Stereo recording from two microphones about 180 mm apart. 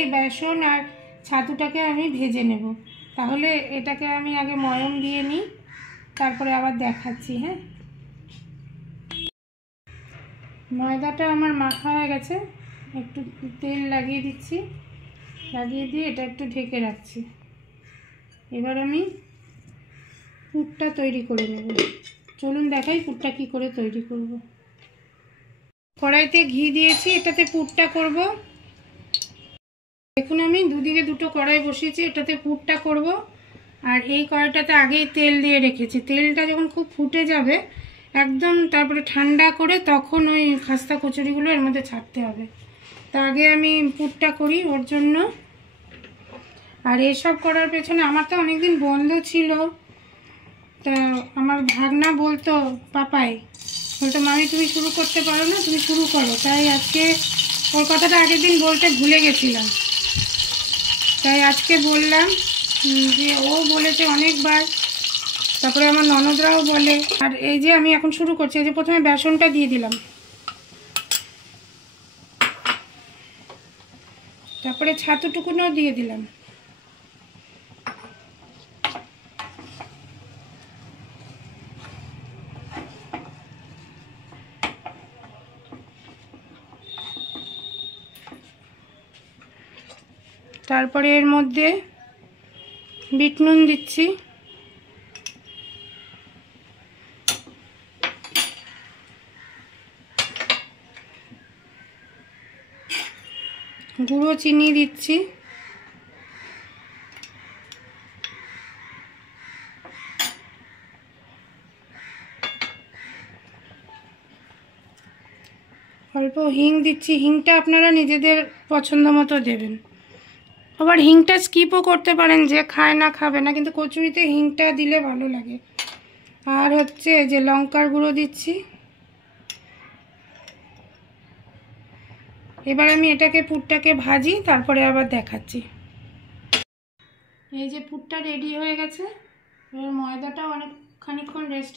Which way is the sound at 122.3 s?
5° right (ahead or behind).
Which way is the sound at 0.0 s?
45° right (ahead or behind).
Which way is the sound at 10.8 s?
60° right (ahead or behind).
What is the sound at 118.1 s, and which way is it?
Speech, 45° right (ahead or behind).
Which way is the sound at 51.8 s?
65° right (ahead or behind).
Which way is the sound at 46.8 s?
55° right (ahead or behind).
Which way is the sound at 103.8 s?
50° right (ahead or behind).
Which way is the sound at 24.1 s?
55° right (ahead or behind).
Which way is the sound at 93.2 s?
35° right (ahead or behind).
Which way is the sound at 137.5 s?
25° right (ahead or behind).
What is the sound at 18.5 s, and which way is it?
A woman's voice, 50° right (ahead or behind).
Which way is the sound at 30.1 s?
50° right (ahead or behind).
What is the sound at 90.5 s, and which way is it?
Speech, 25° right (ahead or behind).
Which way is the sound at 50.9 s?
40° right (ahead or behind).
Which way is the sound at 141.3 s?
35° right (ahead or behind).